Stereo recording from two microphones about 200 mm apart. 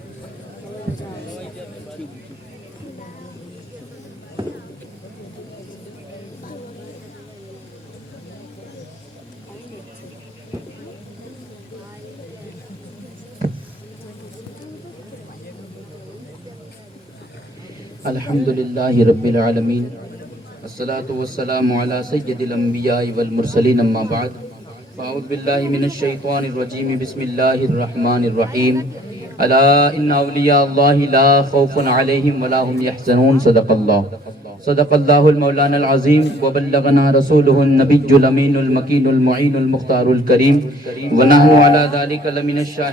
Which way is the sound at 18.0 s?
50° right (ahead or behind).